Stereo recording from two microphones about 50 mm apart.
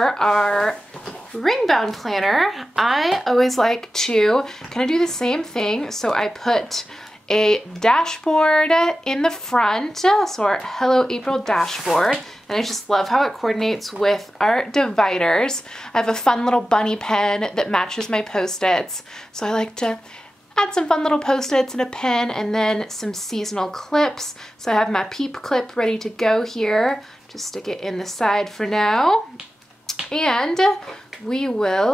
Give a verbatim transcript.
For our ring bound planner, I always like to kind of do the same thing. So I put a dashboard in the front, so our Hello April dashboard, and I just love how it coordinates with our dividers. I have a fun little bunny pen that matches my Post-its, so I like to add some fun little Post-its and a pen, and then some seasonal clips. So I have my Peep clip ready to go here. Just stick it in the side for now, and we will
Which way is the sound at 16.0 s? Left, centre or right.
Centre.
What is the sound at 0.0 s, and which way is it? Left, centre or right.
Speech, centre.